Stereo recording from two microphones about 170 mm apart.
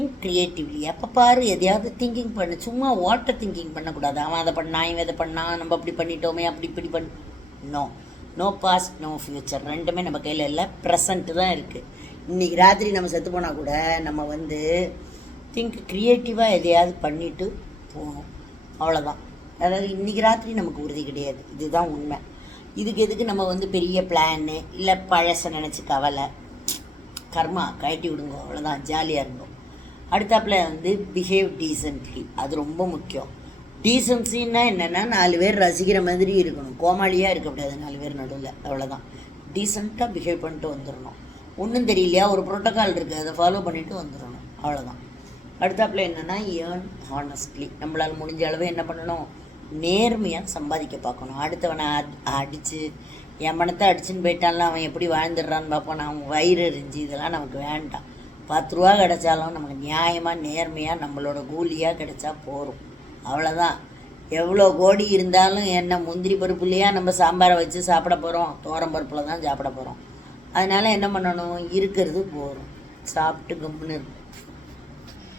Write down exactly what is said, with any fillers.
Creatively. அப்போ பாரு, எதையாவது திங்கிங் பண்ணு, சும்மா வாட்டர் திங்கிங் பண்ணக்கூடாது. அவன் அதை பண்ணான், இவன் இதை பண்ணான், நம்ம அப்படி பண்ணிட்டோமே, அப்படி இப்படி பண்ண. No no past, no future, ரெண்டுமே நம்ம கையில் இல்லை, ப்ரெசண்ட்டு தான் இருக்குது. இன்றைக்கி ராத்திரி நம்ம செத்து போனால் கூட நம்ம வந்து திங்க் க்ரியேட்டிவாக எதையாவது பண்ணிவிட்டு போகணும், அவ்வளோதான். அதாவது இன்றைக்கி ராத்திரி நமக்கு உறுதி கிடையாது, இதுதான் உண்மை. இதுக்கு எதுக்கு நம்ம வந்து பெரிய பிளான்னு இல்லை பழசை நினச்சி கவலை, கர்மா கழட்டி விடுங்க, அவ்வளோதான், ஜாலியாக இருந்தோம். அடுத்தாப்பில் வந்து பிஹேவ் டீசென்ட்லி, அது ரொம்ப முக்கியம். டீசென்சின்னா என்னென்னா நாலு பேர் ரசிக்கிற மாதிரி இருக்கணும், கோமாளியாக இருக்கக்கூடாது நாலு பேர் நடுவில், அவ்வளோதான். டீசெண்டாக பிஹேவ் பண்ணிட்டு வந்துடணும். ஒன்றும் தெரியலையா, ஒரு ப்ரோட்டோக்கால் இருக்குது, அதை ஃபாலோ பண்ணிவிட்டு வந்துடணும், அவ்வளோதான். அடுத்தாப்பில் என்னென்னா ஏர்ன் ஹானஸ்ட்லி, நம்மளால் முடிஞ்ச அளவு என்ன பண்ணணும், நேர்மையாக சம்பாதிக்க பார்க்கணும். அடுத்தவனை அடித்து என் மனத்தை அடிச்சுன்னு போயிட்டான்லாம் அவன் எப்படி வாழ்ந்துடுறான்னு பார்ப்போம், அவன் வயிறு எரிஞ்சு, இதெல்லாம் நமக்கு வேண்டாம். பத்து ரூபா கிடைச்சாலும் நமக்கு நியாயமாக நேர்மையாக நம்மளோட கூலியாக கிடைச்சா போகிறோம், அவ்வளோதான். எவ்வளோ கோடி இருந்தாலும் என்ன முந்திரி பருப்புலையா நம்ம சாம்பாரை வச்சு சாப்பிட போகிறோம், தோரம் பருப்பில் தான் சாப்பிட போகிறோம். அதனால் என்ன பண்ணணும், இருக்கிறது போகிறோம், சாப்பிட்டு கம்முன்னு இருக்கும்.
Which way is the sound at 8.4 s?
15° left (ahead or behind).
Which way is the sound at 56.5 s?
15° left (ahead or behind).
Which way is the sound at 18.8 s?
15° left (ahead or behind).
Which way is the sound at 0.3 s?
15° left (ahead or behind).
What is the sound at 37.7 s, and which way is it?
A woman's voice, 15° left (ahead or behind).